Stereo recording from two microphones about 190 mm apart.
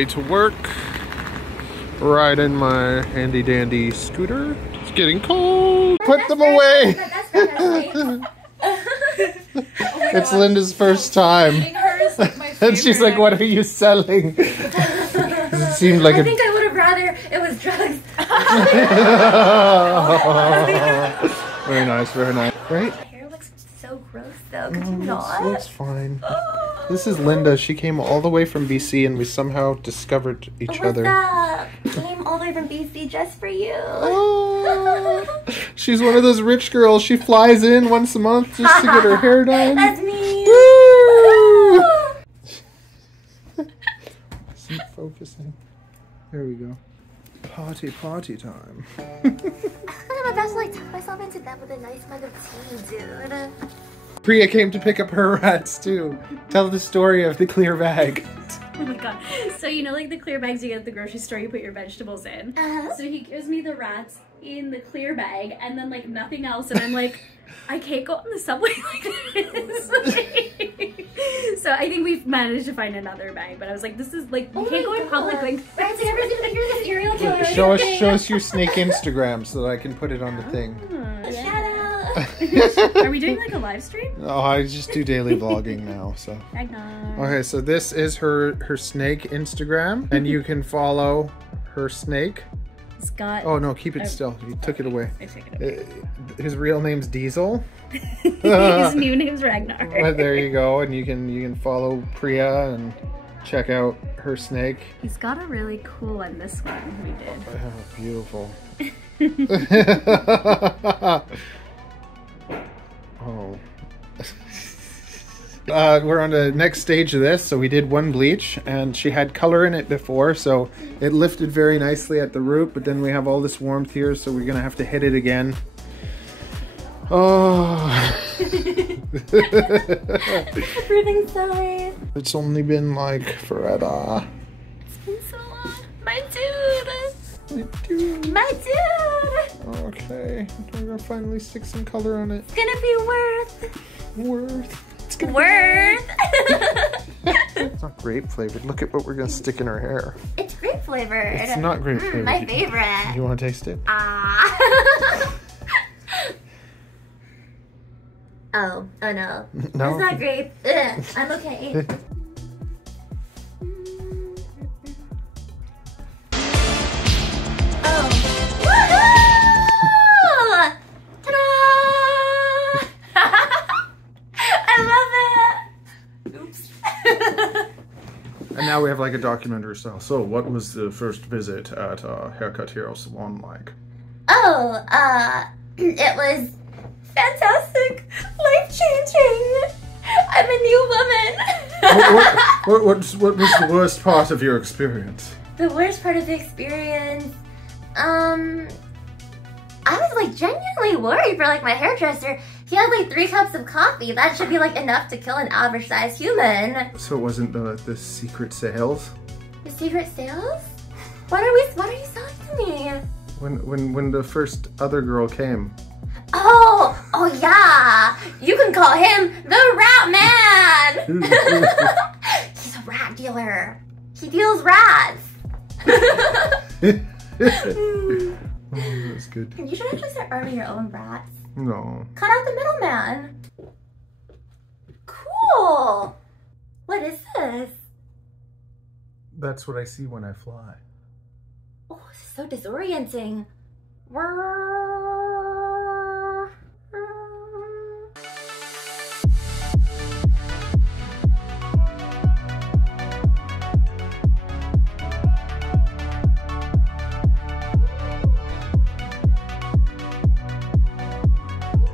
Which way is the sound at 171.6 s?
Centre (ahead or behind).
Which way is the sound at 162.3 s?
Centre (ahead or behind).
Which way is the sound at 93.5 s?
Centre (ahead or behind).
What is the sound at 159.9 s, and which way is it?
Speech, 15° right (ahead or behind).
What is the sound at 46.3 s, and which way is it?
Speech, 5° right (ahead or behind).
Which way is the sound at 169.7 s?
Centre (ahead or behind).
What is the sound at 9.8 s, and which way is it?
A child's voice, 5° right (ahead or behind).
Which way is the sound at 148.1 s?
15° right (ahead or behind).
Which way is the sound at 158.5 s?
15° right (ahead or behind).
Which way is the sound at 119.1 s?
5° right (ahead or behind).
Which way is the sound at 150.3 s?
15° right (ahead or behind).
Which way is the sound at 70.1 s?
10° right (ahead or behind).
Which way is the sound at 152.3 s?
15° right (ahead or behind).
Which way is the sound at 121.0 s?
20° right (ahead or behind).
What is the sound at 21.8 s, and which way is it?
A child's voice, centre (ahead or behind).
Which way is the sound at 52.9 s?
Centre (ahead or behind).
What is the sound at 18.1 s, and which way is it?
Chuckle, 20° right (ahead or behind).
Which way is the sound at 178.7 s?
10° right (ahead or behind).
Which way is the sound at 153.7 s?
15° right (ahead or behind).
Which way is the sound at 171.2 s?
20° right (ahead or behind).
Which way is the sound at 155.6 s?
10° right (ahead or behind).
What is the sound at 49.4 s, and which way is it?
A child's voice, 5° right (ahead or behind).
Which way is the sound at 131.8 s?
Centre (ahead or behind).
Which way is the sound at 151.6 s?
Centre (ahead or behind).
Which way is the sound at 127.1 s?
5° right (ahead or behind).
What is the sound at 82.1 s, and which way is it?
Speech, centre (ahead or behind).